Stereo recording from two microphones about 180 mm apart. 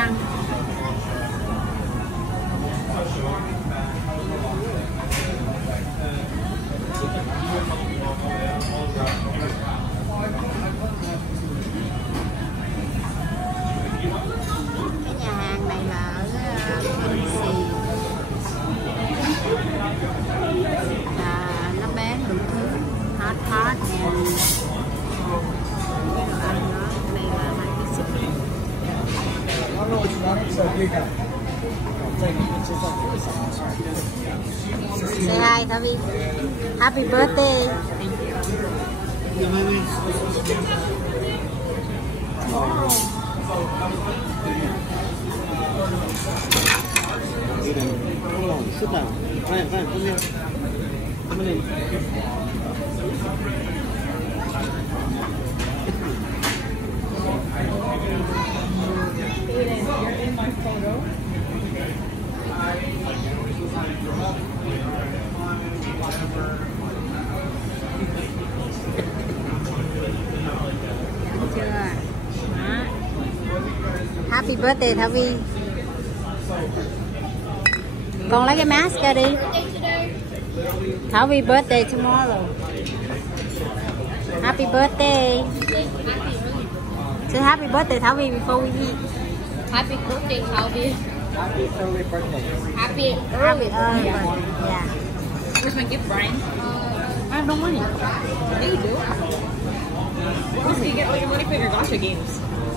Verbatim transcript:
Say hi, Happy. Happy birthday. Thank you. Sit down. Fine, fine. Come here. Come in. You're in my photo. Chưa? Đó. Happy birthday Thảo Vi. Con lấy cái mask ra đi. Thảo Vi birthday tomorrow. Happy birthday. Say happy birthday Thảo Vi before we eat. Happy birthday Thảo Vi. Happy early birthday. Happy early birthday. Yeah. yeah. Where's my gift, Brian? Uh, I have no money. Yeah, you do. Where else do you get all your money for your gacha games?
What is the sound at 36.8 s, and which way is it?
Speech, 20° left (ahead or behind).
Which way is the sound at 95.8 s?
60° left (ahead or behind).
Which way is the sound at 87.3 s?
15° left (ahead or behind).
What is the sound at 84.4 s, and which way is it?
A woman's voice, 10° left (ahead or behind).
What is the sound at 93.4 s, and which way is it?
A woman's voice, 10° left (ahead or behind).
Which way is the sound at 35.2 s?
20° left (ahead or behind).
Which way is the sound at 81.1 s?
5° left (ahead or behind).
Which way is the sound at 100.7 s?
65° left (ahead or behind).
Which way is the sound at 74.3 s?
20° left (ahead or behind).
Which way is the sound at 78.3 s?
10° left (ahead or behind).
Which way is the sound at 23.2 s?
10° right (ahead or behind).